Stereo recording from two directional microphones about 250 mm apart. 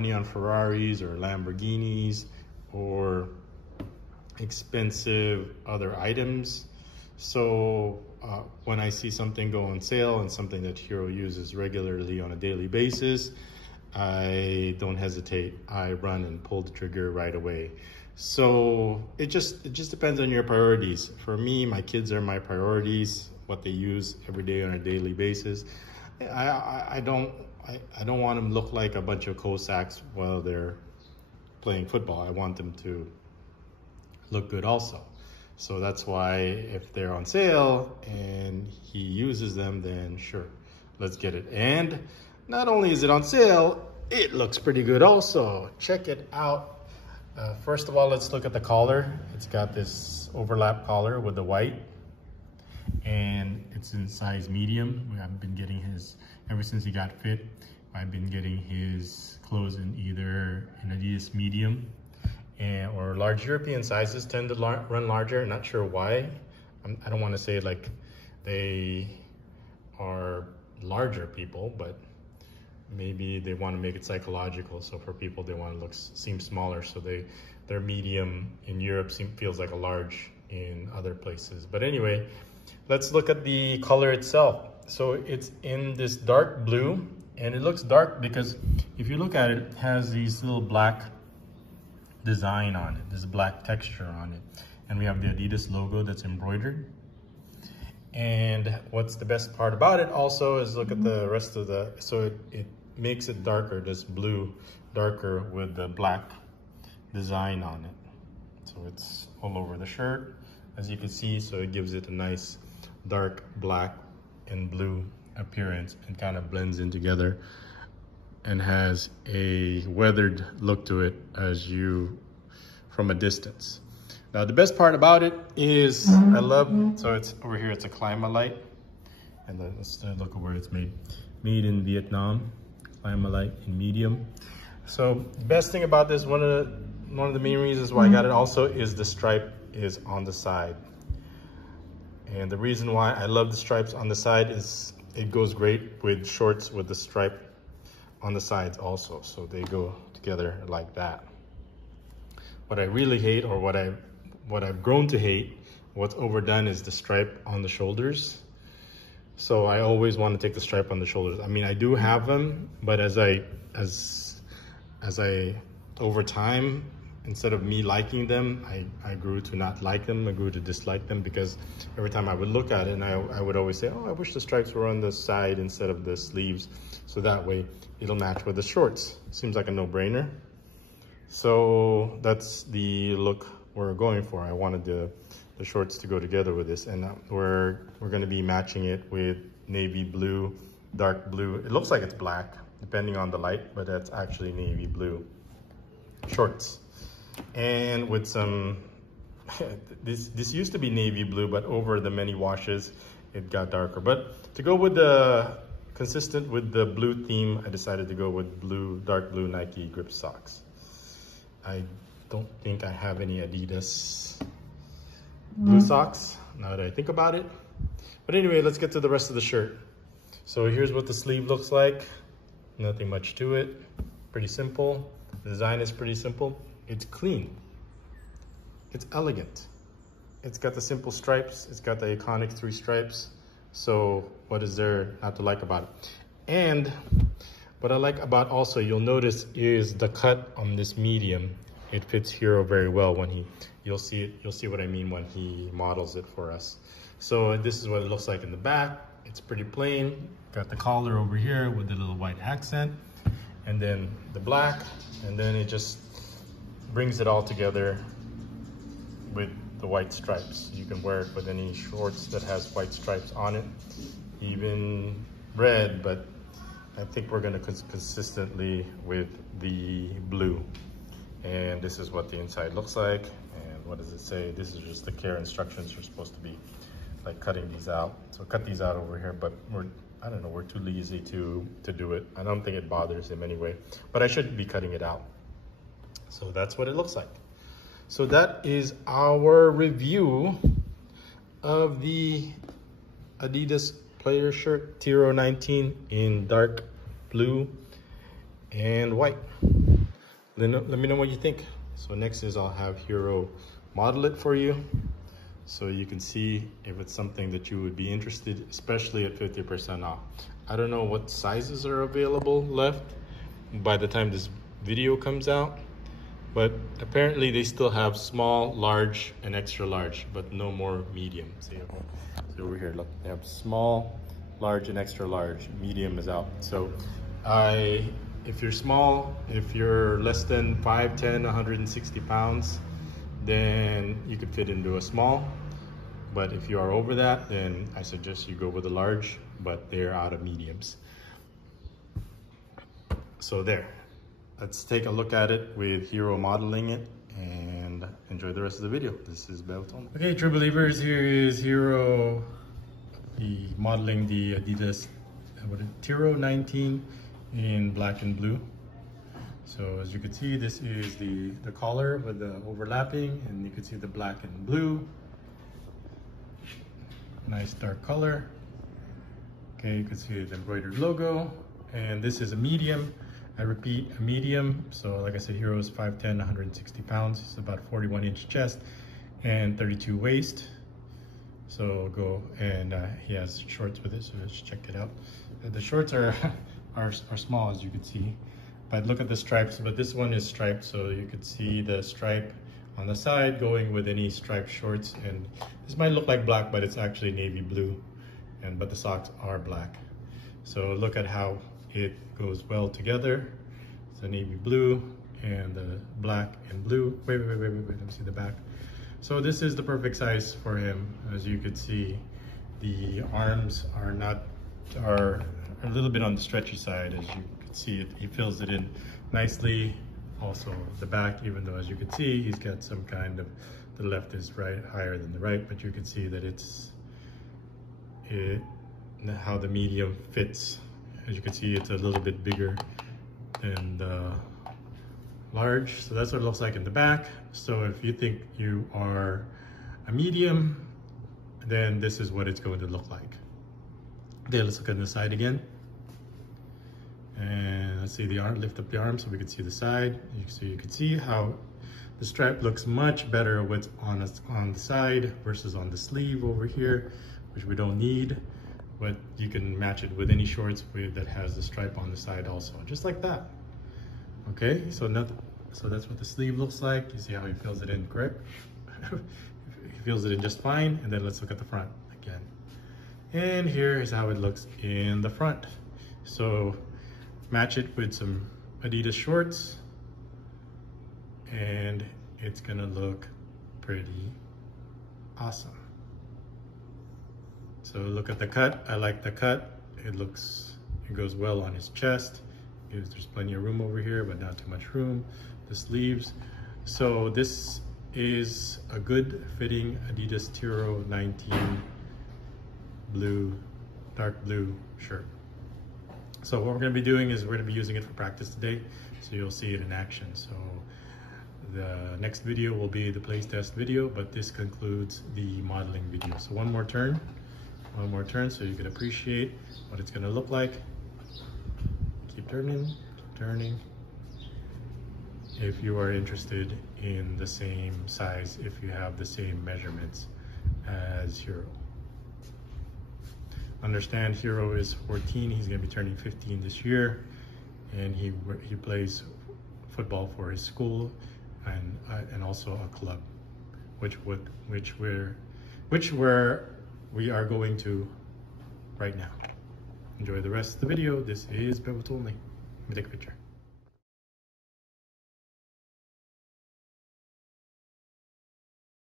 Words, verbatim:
neon Ferraris or Lamborghinis or expensive other items. So uh, when I see something go on sale and something that Hero uses regularly on a daily basis, I don't hesitate. I run and pull the trigger right away. So it just it just depends on your priorities. For me, my kids are my priorities, what they use every day on a daily basis. I, I, I don't I, I don't want them to look like a bunch of Cossacks while they're playing football. I want them to look good also. So that's why if they're on sale and he uses them, then sure, let's get it. And not only is it on sale, it looks pretty good also. Check it out. Uh, first of all, let's look at the collar. It's got this overlap collar with the white, and it's in size medium. I've been getting his, ever since he got fit, I've been getting his clothes in either an Adidas medium and or large. European sizes tend to lar run larger. Not sure why. I'm, I don't want to say like they are larger people, but maybe they want to make it psychological. So for people, they want to look seem smaller. So they their medium in Europe seem, feels like a large in other places. But anyway, let's look at the color itself. So it's in this dark blue, and it looks dark because if you look at it, it has these little black design on it, this black texture on it. And we have the Adidas logo that's embroidered. And what's the best part about it also is look at the rest of the, so it, it makes it darker, this blue darker with the black design on it. So it's all over the shirt, as you can see. So it gives it a nice dark black and blue appearance and kind of blends in together and has a weathered look to it as you from a distance. Now the best part about it is I love, so it's over here, it's a Climalite, and then let's look at where it's made. Made in Vietnam, Climalite in medium. So the best thing about this, one of the one of the main reasons why I got it also is the stripe is on the side. And the reason why I love the stripes on the side is it goes great with shorts with the stripe on the sides also. So they go together like that. What I really hate, or what I what I've grown to hate, what's overdone, is the stripe on the shoulders. So I always want to take the stripe on the shoulders. I mean, I do have them, but as I as as I over time, instead of me liking them, I, I grew to not like them. I grew to dislike them because every time I would look at it, and I, I would always say, oh, I wish the stripes were on the side instead of the sleeves. So that way it'll match with the shorts. Seems like a no-brainer. So that's the look we're going for. I wanted the, the shorts to go together with this, and we're, we're gonna be matching it with navy blue, dark blue. It looks like it's black, depending on the light, but that's actually navy blue shorts. And with some, this, this used to be navy blue, but over the many washes, it got darker. But to go with the, consistent with the blue theme, I decided to go with blue, dark blue Nike grip socks. I don't think I have any Adidas blue socks, now that I think about it. But anyway, let's get to the rest of the shirt. So here's what the sleeve looks like. Nothing much to it, pretty simple. The design is pretty simple. It's clean, it's elegant. It's got the simple stripes, it's got the iconic three stripes. So what is there not to like about it? And what I like about also, you'll notice, is the cut on this medium. It fits Hero very well when he, you'll see it, you'll see what I mean when he models it for us. So this is what it looks like in the back. It's pretty plain. Got the collar over here with the little white accent, and then the black, and then it just brings it all together with the white stripes. You can wear it with any shorts that has white stripes on it, even red, but I think we're gonna cons consistently with the blue. And this is what the inside looks like. And what does it say? This is just the care instructions. You're supposed to be like cutting these out. So cut these out over here, but we're, I don't know, we're too lazy to, to do it. I don't think it bothers him anyway, but I should be cutting it out. So that's what it looks like. So that is our review of the Adidas player shirt, Tiro nineteen in dark blue and white. Let, let me know what you think. So next is I'll have Hero model it for you, so you can see if it's something that you would be interested, especially at fifty percent off. I don't know what sizes are available left by the time this video comes out, but apparently they still have small, large, and extra large, but no more medium. See, so over here, look, they have small, large, and extra large. Medium is out. So I, if you're small, if you're less than five ten, one hundred sixty pounds, then you could fit into a small. But if you are over that, then I suggest you go with a large, but they're out of mediums. So there, let's take a look at it with Hero modeling it and enjoy the rest of the video. This is Belton. Okay, true believers, here is Hero the modeling the Adidas what is it, Tiro nineteen in black and blue. So as you can see, this is the, the collar with the overlapping, and you can see the black and blue. Nice dark color. Okay, you can see the embroidered logo, and this is a medium. I repeat, a medium. So like I said, Hero is five ten, one hundred sixty pounds. It's about forty-one inch chest and thirty-two waist. So go, and uh, he has shorts with it, so let's check it out. The shorts are, are, are small, as you can see, but look at the stripes. But this one is striped, so you could see the stripe on the side going with any striped shorts. And this might look like black, but it's actually navy blue, and but the socks are black. So look at how it goes well together. It's a navy blue and the black and blue. Wait, wait, wait, wait, wait, let me see the back. So this is the perfect size for him. As you can see, the arms are not, are a little bit on the stretchy side. As you can see, it, he fills it in nicely. Also the back, even though as you can see, he's got some kind of, the left is right higher than the right, but you can see that it's, it, how the medium fits. As you can see, it's a little bit bigger than the large. So that's what it looks like in the back. So if you think you are a medium, then this is what it's going to look like. Okay, let's look on the side again. And let's see the arm, lift up the arm so we can see the side. So you can see how the stripe looks much better with on, a, on the side versus on the sleeve over here, which we don't need. But you can match it with any shorts with that has the stripe on the side also, just like that. Okay, so nothing, so that's what the sleeve looks like. You see how he fills it in, correct? He fills it in just fine. And then let's look at the front again. And here is how it looks in the front. So match it with some Adidas shorts, and it's gonna look pretty awesome. So look at the cut. I like the cut. It looks, it goes well on his chest. There's plenty of room over here, but not too much room. The sleeves. So this is a good fitting Adidas Tiro nineteen blue, dark blue shirt. So what we're going to be doing is we're going to be using it for practice today, so you'll see it in action. So the next video will be the place test video, but this concludes the modeling video. So one more turn, one more turn so you can appreciate what it's going to look like. Keep turning, keep turning. If you are interested in the same size, if you have the same measurements as Hero. Understand Hero is fourteen, he's gonna be turning fifteen this year, and he he plays football for his school and uh, and also a club, which would which we're which we're we are going to right now. Enjoy the rest of the video. This is Belton. Let me take a picture.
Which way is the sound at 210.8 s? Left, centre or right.
Centre.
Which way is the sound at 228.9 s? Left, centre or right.
Centre.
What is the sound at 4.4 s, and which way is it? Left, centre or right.
Speech, centre.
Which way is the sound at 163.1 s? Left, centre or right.
Centre.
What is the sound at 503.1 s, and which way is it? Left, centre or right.
A man's voice, centre.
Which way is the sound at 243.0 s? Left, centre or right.
Centre.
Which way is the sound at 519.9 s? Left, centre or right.
Centre.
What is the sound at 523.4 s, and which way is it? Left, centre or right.
Speech, centre.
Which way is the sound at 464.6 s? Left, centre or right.
Centre.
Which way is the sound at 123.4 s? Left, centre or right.
Centre.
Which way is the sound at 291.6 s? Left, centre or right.
Centre.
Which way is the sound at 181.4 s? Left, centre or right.
Centre.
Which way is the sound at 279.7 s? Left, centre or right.
Centre.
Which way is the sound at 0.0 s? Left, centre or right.
Centre.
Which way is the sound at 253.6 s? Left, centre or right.
Centre.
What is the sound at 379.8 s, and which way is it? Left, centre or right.
Speech, centre.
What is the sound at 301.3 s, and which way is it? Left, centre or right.
Speech, centre.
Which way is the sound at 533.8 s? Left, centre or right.
Centre.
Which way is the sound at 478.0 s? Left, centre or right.
Centre.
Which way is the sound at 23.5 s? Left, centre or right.
Centre.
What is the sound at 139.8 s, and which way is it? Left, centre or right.
Speech, centre.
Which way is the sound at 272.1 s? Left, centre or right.
Centre.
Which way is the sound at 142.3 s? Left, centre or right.
Centre.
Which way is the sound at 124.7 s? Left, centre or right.
Centre.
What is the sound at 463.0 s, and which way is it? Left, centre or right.
Speech, centre.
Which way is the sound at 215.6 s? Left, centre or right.
Centre.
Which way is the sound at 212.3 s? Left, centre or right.
Centre.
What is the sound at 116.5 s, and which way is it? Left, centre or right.
Speech, centre.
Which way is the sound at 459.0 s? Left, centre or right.
Left.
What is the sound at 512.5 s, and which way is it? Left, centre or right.
Speech, centre.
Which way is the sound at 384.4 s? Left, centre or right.
Left.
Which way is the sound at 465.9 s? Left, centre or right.
Centre.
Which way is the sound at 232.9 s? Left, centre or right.
Centre.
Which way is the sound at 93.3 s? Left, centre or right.
Centre.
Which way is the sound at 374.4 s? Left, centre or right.
Centre.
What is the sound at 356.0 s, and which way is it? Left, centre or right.
Speech, centre.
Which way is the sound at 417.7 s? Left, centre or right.
Left.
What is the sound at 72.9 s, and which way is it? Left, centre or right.
Speech, centre.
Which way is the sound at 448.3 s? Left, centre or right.
Centre.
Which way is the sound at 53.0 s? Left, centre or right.
Centre.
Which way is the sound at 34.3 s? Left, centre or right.
Centre.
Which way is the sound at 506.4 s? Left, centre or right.
Centre.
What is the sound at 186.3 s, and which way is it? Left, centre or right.
Speech, centre.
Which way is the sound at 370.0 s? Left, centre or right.
Centre.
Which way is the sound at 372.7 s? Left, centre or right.
Centre.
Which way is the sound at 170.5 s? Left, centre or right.
Centre.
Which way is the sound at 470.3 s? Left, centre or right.
Centre.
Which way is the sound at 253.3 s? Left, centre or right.
Centre.